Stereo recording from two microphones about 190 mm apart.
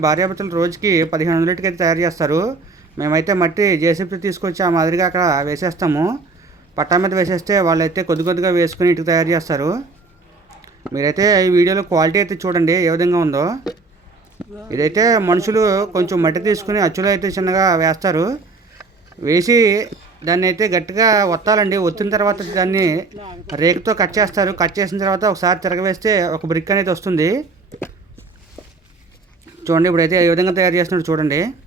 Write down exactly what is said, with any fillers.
భార్యాభర్తలు రోజుకి పదిహేను వందల ఇటుక అయితే తయారు చేస్తారు. మేమైతే మట్టి జేసీబీ తీసుకొచ్చి ఆ మాదిరిగా అక్కడ వేసేస్తాము. పట్టా మీద వేసేస్తే వాళ్ళైతే కొద్ది కొద్దిగా వేసుకుని ఇటుక తయారు చేస్తారు. మీరైతే ఈ వీడియోలో క్వాలిటీ అయితే చూడండి ఏ విధంగా ఉందో. ఇదైతే మనుషులు కొంచెం మట్టి తీసుకుని అచ్చులో అయితే చిన్నగా వేస్తారు. వేసి దాన్ని అయితే గట్టిగా ఒత్తాలండి. ఒత్తిన తర్వాత దాన్ని రేకుతో కట్ చేస్తారు. కట్ చేసిన తర్వాత ఒకసారి తిరగవేస్తే ఒక బ్రిక్ అనేది వస్తుంది. చూడండి ఇప్పుడైతే ఏ విధంగా తయారు చేస్తున్నాడు చూడండి.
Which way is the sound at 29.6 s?
15° right (ahead or behind).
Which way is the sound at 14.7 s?
20° right (ahead or behind).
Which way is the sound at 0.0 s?
15° right (ahead or behind).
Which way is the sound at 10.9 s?
20° right (ahead or behind).